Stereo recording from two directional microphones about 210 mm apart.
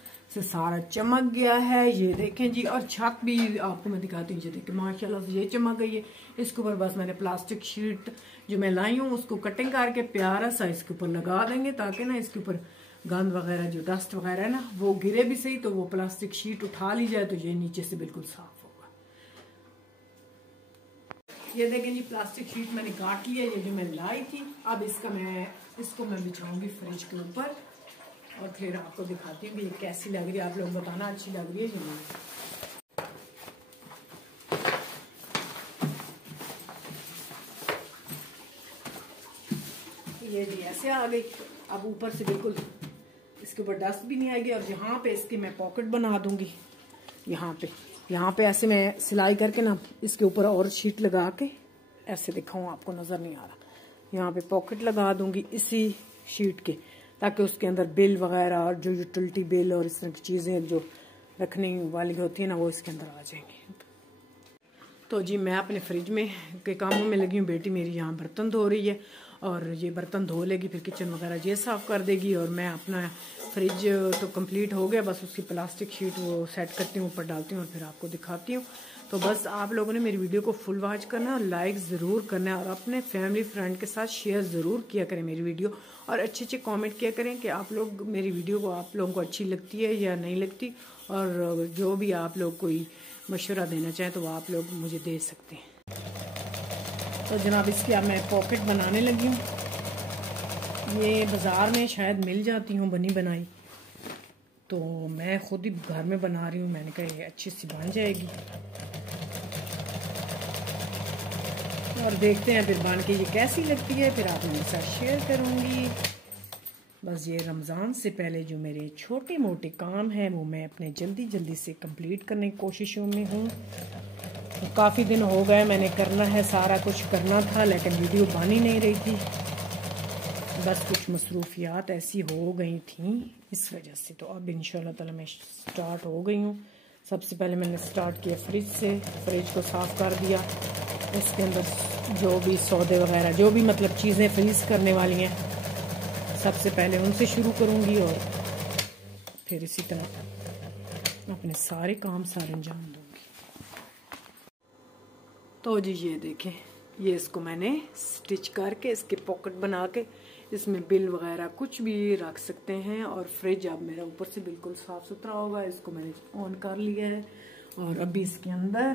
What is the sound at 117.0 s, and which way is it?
Speech, 50° right (ahead or behind).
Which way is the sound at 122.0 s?
40° right (ahead or behind).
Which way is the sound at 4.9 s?
10° right (ahead or behind).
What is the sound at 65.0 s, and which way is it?
Speech, centre (ahead or behind).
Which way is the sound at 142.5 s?
25° right (ahead or behind).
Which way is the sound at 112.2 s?
40° right (ahead or behind).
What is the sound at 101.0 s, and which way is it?
Speech, 35° right (ahead or behind).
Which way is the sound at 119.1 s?
35° right (ahead or behind).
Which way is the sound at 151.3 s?
35° right (ahead or behind).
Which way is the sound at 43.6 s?
45° right (ahead or behind).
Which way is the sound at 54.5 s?
10° left (ahead or behind).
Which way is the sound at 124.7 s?
25° right (ahead or behind).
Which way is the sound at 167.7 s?
40° right (ahead or behind).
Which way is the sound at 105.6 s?
45° right (ahead or behind).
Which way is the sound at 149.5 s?
35° right (ahead or behind).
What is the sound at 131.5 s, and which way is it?
Speech, 40° right (ahead or behind).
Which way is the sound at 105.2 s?
45° right (ahead or behind).